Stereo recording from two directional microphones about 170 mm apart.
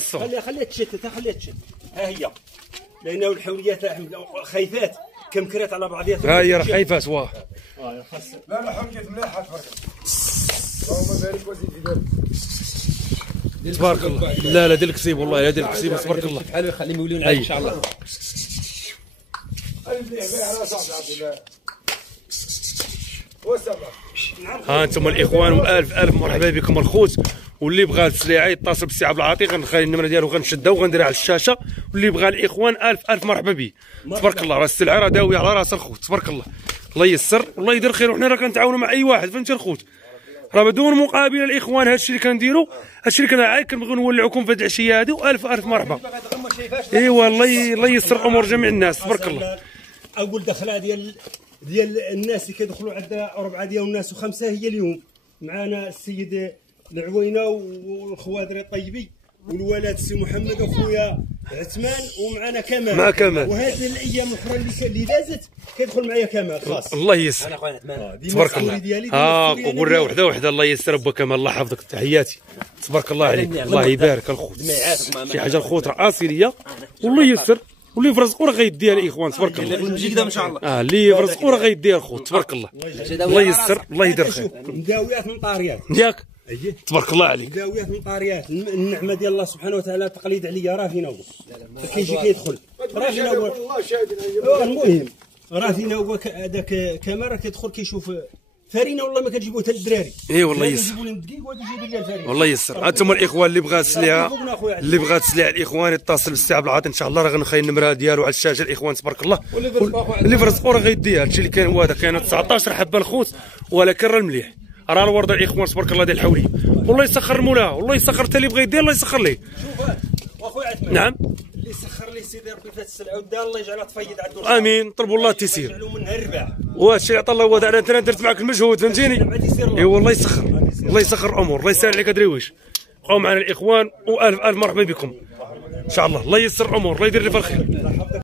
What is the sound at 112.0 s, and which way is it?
A man's voice, 5° left (ahead or behind).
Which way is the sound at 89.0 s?
15° left (ahead or behind).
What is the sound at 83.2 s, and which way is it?
A man's voice, 10° left (ahead or behind).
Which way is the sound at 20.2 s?
15° left (ahead or behind).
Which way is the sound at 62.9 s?
20° left (ahead or behind).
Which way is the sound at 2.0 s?
5° left (ahead or behind).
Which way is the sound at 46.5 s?
10° left (ahead or behind).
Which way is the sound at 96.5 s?
50° left (ahead or behind).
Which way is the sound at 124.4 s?
15° left (ahead or behind).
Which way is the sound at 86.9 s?
40° left (ahead or behind).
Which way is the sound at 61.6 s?
50° left (ahead or behind).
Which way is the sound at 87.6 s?
55° left (ahead or behind).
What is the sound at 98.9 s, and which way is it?
Speech, 50° left (ahead or behind).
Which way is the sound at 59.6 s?
65° left (ahead or behind).